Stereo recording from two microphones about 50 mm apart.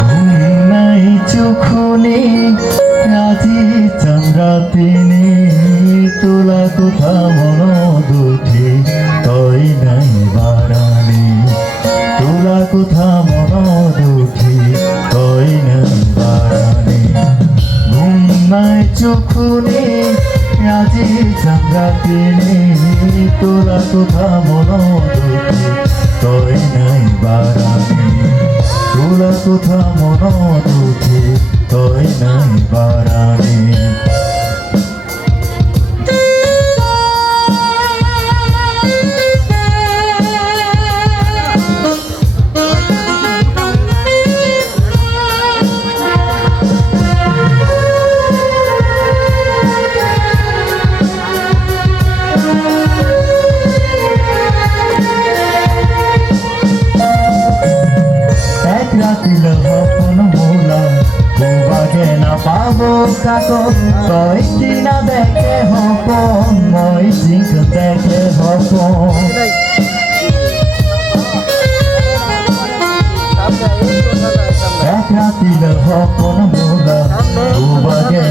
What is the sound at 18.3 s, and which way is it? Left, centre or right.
Music, centre.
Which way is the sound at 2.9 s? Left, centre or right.
Right.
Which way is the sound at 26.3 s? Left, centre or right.
Centre.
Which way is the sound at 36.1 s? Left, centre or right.
Centre.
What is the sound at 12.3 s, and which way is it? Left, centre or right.
Music, centre.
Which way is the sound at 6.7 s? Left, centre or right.
Centre.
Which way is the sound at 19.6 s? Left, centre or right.
Centre.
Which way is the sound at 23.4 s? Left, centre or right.
Centre.